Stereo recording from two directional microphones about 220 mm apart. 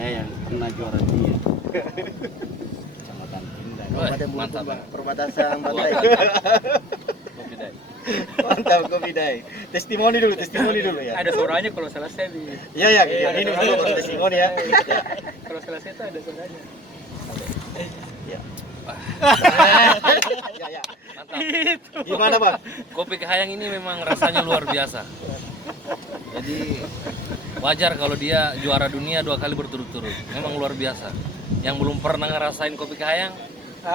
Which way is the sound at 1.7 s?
10° left (ahead or behind).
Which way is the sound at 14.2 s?
40° left (ahead or behind).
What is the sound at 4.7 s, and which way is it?
Speech, 45° left (ahead or behind).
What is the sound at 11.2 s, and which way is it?
Speech, 5° right (ahead or behind).